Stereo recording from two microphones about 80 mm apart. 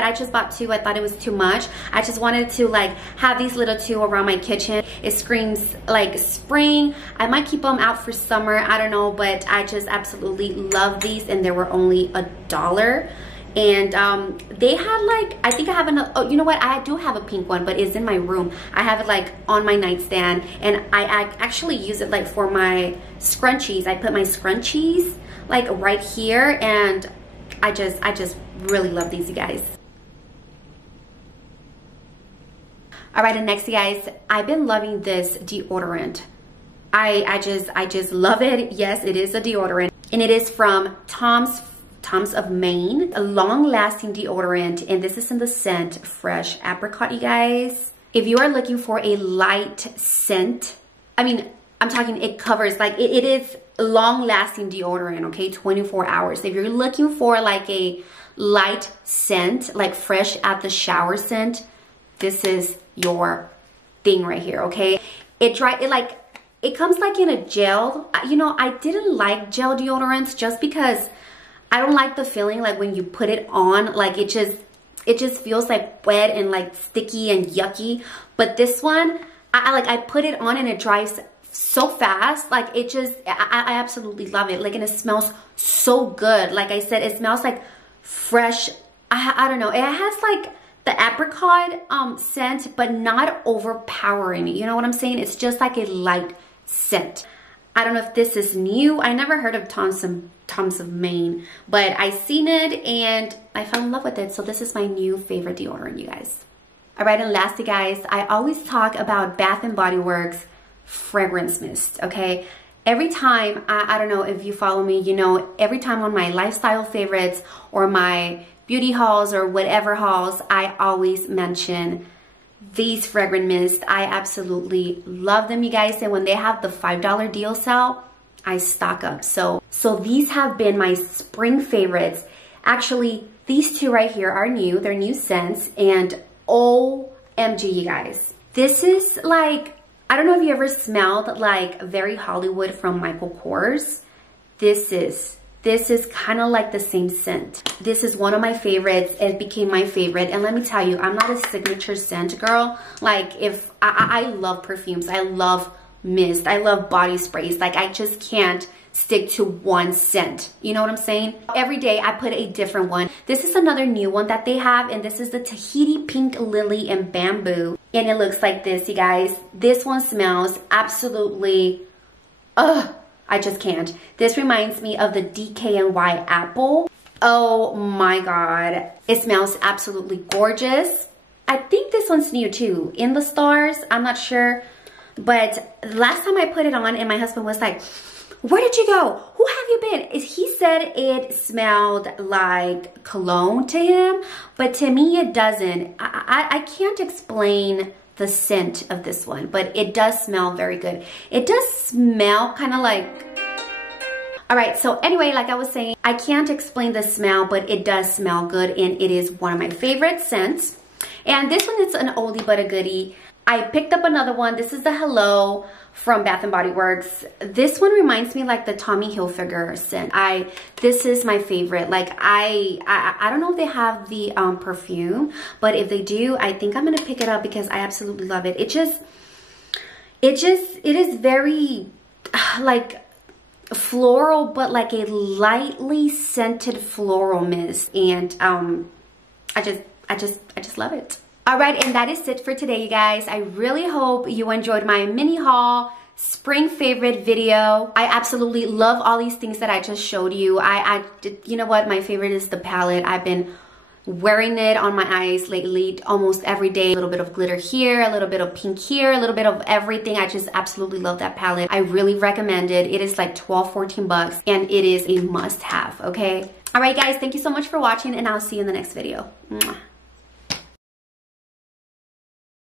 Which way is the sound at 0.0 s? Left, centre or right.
Centre.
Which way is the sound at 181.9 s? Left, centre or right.
Centre.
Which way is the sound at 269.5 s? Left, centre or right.
Centre.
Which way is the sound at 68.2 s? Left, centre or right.
Centre.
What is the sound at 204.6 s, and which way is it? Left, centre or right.
A woman's voice, centre.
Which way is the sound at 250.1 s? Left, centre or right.
Centre.